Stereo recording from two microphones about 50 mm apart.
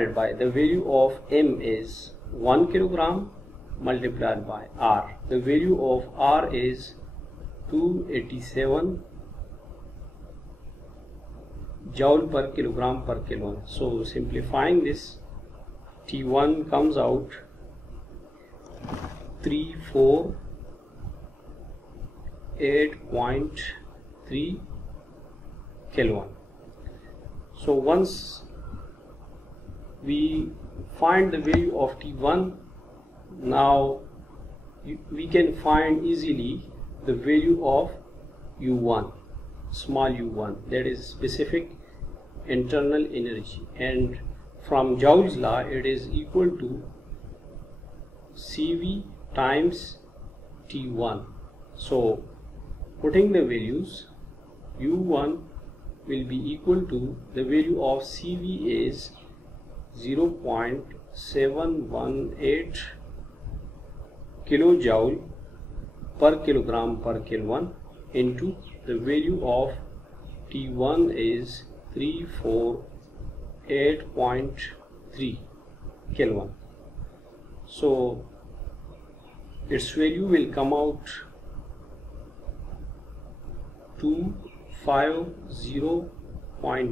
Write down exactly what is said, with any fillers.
by the value of M is one kilogram multiplied by R. The value of R is two hundred eighty-seven joule per kilogram per kilo. So simplifying this, T one comes out three four eight point three kilon. So once we find the value of T one, now you, we can find easily the value of U one, small u one, that is specific internal energy, and from Joule's law it is equal to C V times T one. So putting the values, U one will be equal to, the value of C V is zero point seven one eight kilojoule per kilogram per Kelvin into the value of T one is three four eight point three Kelvin. So its value will come out two five zero point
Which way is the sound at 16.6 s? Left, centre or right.
Centre.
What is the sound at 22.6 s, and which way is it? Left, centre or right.
Speech, centre.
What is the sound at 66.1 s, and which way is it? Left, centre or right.
Speech, centre.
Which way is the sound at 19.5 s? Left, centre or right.
Left.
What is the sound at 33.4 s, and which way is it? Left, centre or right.
Speech, left.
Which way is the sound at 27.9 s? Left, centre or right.
Centre.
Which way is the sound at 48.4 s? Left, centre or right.
Centre.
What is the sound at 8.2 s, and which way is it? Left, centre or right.
Speech, centre.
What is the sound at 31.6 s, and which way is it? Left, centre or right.
Speech, left.